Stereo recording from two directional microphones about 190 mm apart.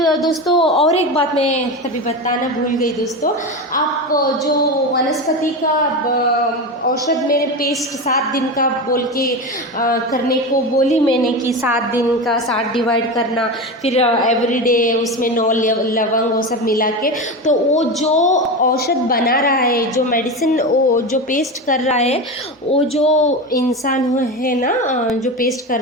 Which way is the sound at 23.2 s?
50° left (ahead or behind).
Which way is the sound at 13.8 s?
35° left (ahead or behind).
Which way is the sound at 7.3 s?
50° left (ahead or behind).